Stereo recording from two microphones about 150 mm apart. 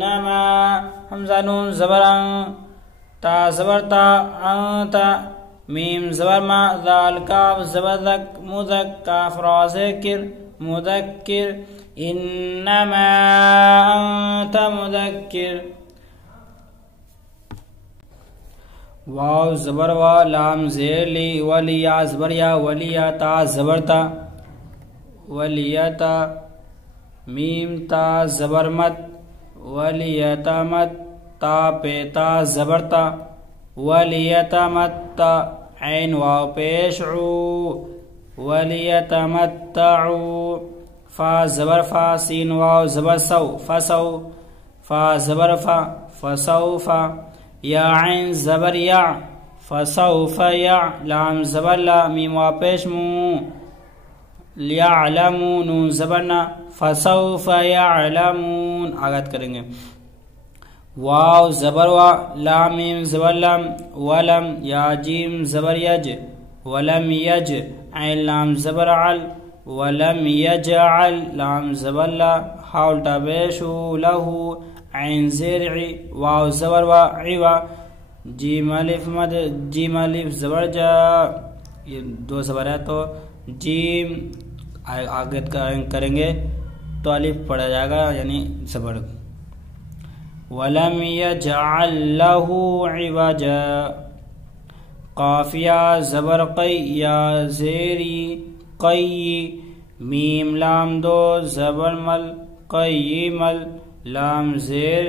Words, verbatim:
nama hamza nun zabar ang ta zabar ta ang ta mim zabar ma dal kaf zabar dak mudak kaf ra zakir mudakkir innama anta mudakkir वाव ज़बर वा लाम ज़ेर ली वलिया ज़बर या वलिया ता ज़बर ता वलिया ता meme ता ज़बर मत वलिया ता मत ता पे ता ज़बर ता वलिया ता मत ता ऐन वाव पेश ऊ वलिया ता मत ताऊ फा ज़बर फा सीन वाव ज़बर सौ फसौ फा ज़बर फा फसौ फा या ऐन ज़बर या फसौफ या लाम ज़बर ला मीम वा पेश मू लियअलमू नून ज़बर ना फसौफ यअलमून आगत करेंगे वाव ज़बर वा लाम मीम ज़बर लम वलम या जीम ज़बर यज वलम यज ऐन लाम ज़बर अल वलम यजअल लाम ज़बर ला हा उल्टा पेश लहू ऐन ज़ेर वाव ज़बर वा इवा जीम अलिफ मद जीम अलिफ ज़बर जा ये दो ज़बर है तो जीम आगे करेंगे तो अलिफ पढ़ा जाएगा यानी ज़बर वलम यजअल लहू इवजा काफिया ज़बर क़ई या ज़ेरी क़ई मीम लाम दो ज़बर मल क़य्यिमल लाम ज़ेर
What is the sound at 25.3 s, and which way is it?
Mantra, 40° right (ahead or behind).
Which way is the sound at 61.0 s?
40° right (ahead or behind).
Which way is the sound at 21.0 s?
45° right (ahead or behind).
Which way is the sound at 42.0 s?
40° right (ahead or behind).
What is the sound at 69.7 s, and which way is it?
Speech, 45° right (ahead or behind).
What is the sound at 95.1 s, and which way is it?
Mantra, 45° right (ahead or behind).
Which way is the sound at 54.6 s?
45° right (ahead or behind).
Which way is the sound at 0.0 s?
50° right (ahead or behind).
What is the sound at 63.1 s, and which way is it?
Mantra, 40° right (ahead or behind).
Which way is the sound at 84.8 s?
35° right (ahead or behind).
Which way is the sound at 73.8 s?
40° right (ahead or behind).